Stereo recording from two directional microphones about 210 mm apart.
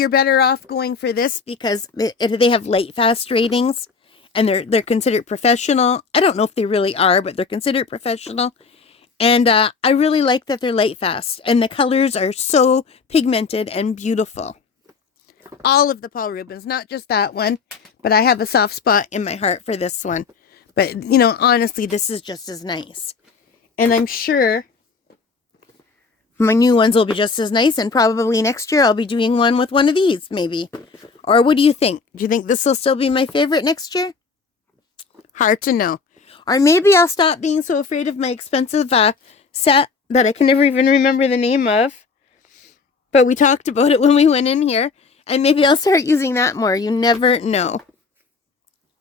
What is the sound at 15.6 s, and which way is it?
Speech, 45° left (ahead or behind).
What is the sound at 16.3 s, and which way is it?
Speech, 45° left (ahead or behind).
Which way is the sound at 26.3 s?
10° left (ahead or behind).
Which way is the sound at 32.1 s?
40° left (ahead or behind).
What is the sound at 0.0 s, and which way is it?
Speech, 45° left (ahead or behind).